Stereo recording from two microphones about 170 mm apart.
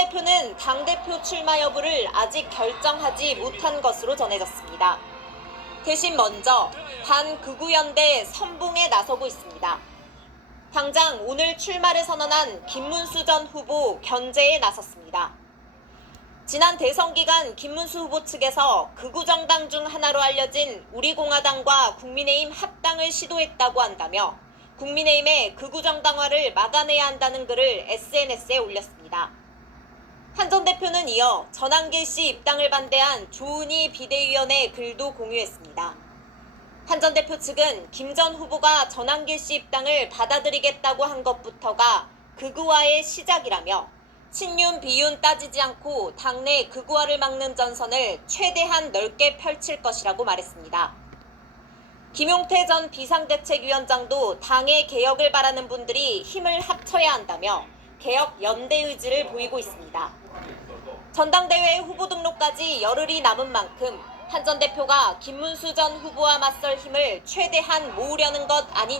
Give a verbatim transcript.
대표는 당대표 출마 여부를 아직 결정하지 못한 것으로 전해졌습니다. 대신 먼저 반극우연대 선봉에 나서고 있습니다. 당장 오늘 출마를 선언한 김문수 전 후보 견제에 나섰습니다. 지난 대선 기간 김문수 후보 측에서 극우 정당 중 하나로 알려진 우리공화당과 국민의힘 합당을 시도했다고 한다며 국민의힘의 극우 정당화를 막아내야 한다는 글을 에스엔에스에 올렸습니다. 한 전 대표는 이어 전한길 씨 입당을 반대한 조은희 비대위원의 글도 공유했습니다. 한 전 대표 측은 김 전 후보가 전한길 씨 입당을 받아들이겠다고 한 것부터가 극우화의 시작이라며 친윤 비윤 따지지 않고 당내 극우화를 막는 전선을 최대한 넓게 펼칠 것이라고 말했습니다. 김용태 전 비상대책위원장도 당의 개혁을 바라는 분들이 힘을 합쳐야 한다며 개혁 연대 의지를 보이고 있습니다. 전당대회 후보 등록까지 열흘이 남은 만큼 한 전 대표가 김문수 전 후보와 맞설 힘을 최대한 모으려는 것 아니냐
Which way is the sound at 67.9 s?
60° right (ahead or behind).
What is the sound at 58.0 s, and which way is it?
Speech, 50° right (ahead or behind).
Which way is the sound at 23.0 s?
60° right (ahead or behind).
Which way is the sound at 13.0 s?
10° right (ahead or behind).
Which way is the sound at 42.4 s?
55° right (ahead or behind).